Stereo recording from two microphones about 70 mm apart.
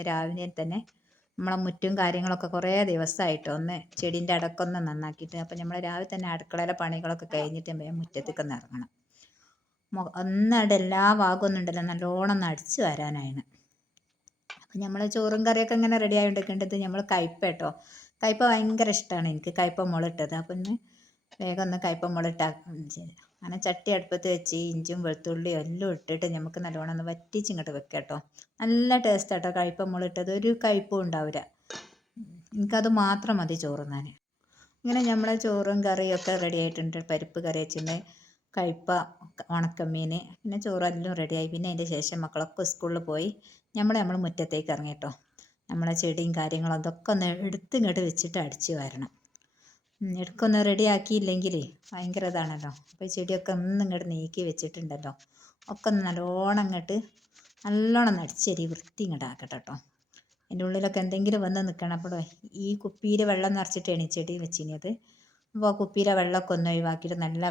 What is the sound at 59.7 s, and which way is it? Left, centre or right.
A woman's voice, left.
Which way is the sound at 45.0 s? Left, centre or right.
Left.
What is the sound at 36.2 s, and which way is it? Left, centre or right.
Speech, left.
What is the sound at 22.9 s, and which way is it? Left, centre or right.
Speech, left.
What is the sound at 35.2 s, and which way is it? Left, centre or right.
Speech, left.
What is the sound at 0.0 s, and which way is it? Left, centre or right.
A woman's voice, left.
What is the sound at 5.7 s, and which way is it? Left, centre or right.
A woman's voice, left.